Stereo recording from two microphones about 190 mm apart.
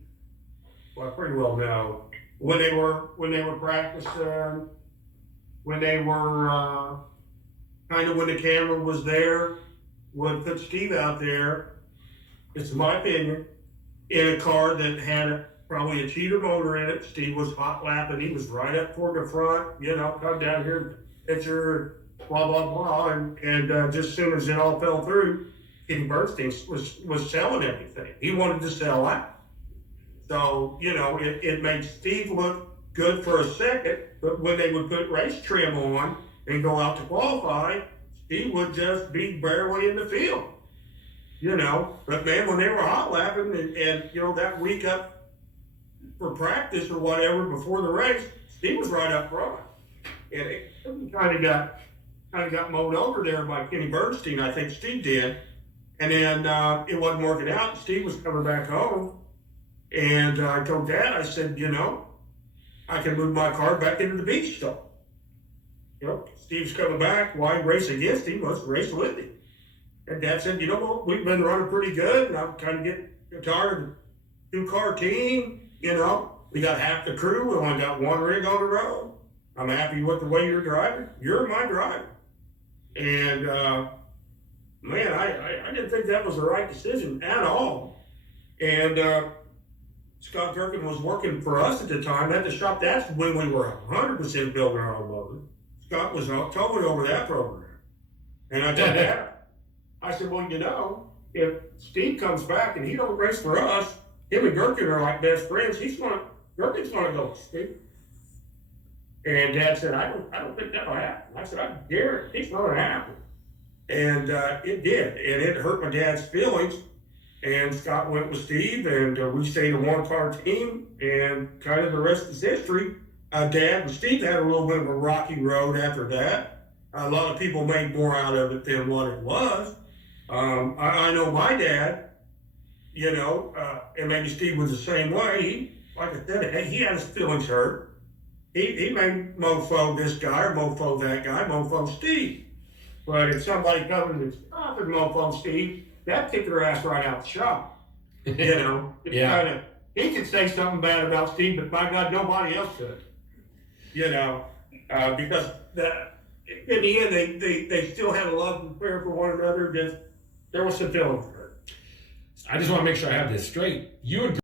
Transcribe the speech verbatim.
Well, I pretty well know. When they were, when they were practicing, when they were, uh, kind of when the camera was there, when put Steve out there, it's my opinion, in a car that had a, probably a cheater motor in it. Steve was hot lapping, he was right up toward the front, you know, come down here, picture, blah, blah, blah, and, and uh, just as soon as it all fell through, Kenny Bernstein was, was selling everything. He wanted to sell out. So, you know, it, it made Steve look good for a second, but when they would put race trim on and go out to qualify, Steve would just be barely in the field. You know, but man, when they were hot lapping and, and, you know, that week up for practice or whatever before the race, Steve was right up front. And it kind of got kind of got mowed over there by Kenny Bernstein, I think Steve did. And then uh, it wasn't working out. Steve was coming back home. And uh, I told Dad, I said, you know, I can move my car back into the beach stall. You know, Steve's coming back. Why race against him? Let's race with him. And Dad said, you know what, we've been running pretty good, and I'm kind of getting tired of the two-car team. You know, we got half the crew. We only got one rig on the road. I'm happy with the way you're driving. You're my driver. And, uh, man, I, I, I didn't think that was the right decision at all. And uh, Scott Durkin was working for us at the time at the shop. That's when we were one hundred percent building our own motor. Scott was totally over that program. And I told Dad, I said, well, you know, if Steve comes back and he don't race for us, him and Durkin are like best friends. He's gonna, Durkin's gonna go with Steve. And Dad said, I don't, I don't think that'll happen. I said, I guarantee it's not gonna happen. And uh, it did, and it hurt my dad's feelings. And Scott went with Steve, and uh, we stayed a one-car team, and kind of the rest is history. Uh, Dad and Steve had a little bit of a rocky road after that. A lot of people made more out of it than what it was. Um, I, I know my dad, you know, uh, and maybe Steve was the same way. He, like I said, he had his feelings hurt. He, he made mofo this guy or mofo that guy, mofo Steve. But if somebody comes and stops and mofo Steve, that kicked their ass right out the shop. You know, yeah. Kinda, he could say something bad about Steve, but by God, nobody else could. You know, uh, because that in the end, they, they, they still had a love and prayer for one another. Just there was some feelings hurt. I just want to make sure I have this straight. You agree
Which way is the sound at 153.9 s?
65° left (ahead or behind).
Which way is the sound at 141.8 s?
60° left (ahead or behind).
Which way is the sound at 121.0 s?
60° left (ahead or behind).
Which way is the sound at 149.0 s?
60° left (ahead or behind).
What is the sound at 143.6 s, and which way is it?
A man's voice, 60° left (ahead or behind).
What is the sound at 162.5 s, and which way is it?
A man's voice, 60° left (ahead or behind).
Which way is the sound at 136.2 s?
65° left (ahead or behind).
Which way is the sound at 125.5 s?
60° left (ahead or behind).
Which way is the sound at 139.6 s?
60° left (ahead or behind).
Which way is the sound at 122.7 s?
40° left (ahead or behind).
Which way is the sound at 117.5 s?
60° left (ahead or behind).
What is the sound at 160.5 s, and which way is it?
A man's voice, 60° left (ahead or behind).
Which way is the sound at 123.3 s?
65° left (ahead or behind).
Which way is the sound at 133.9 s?
65° left (ahead or behind).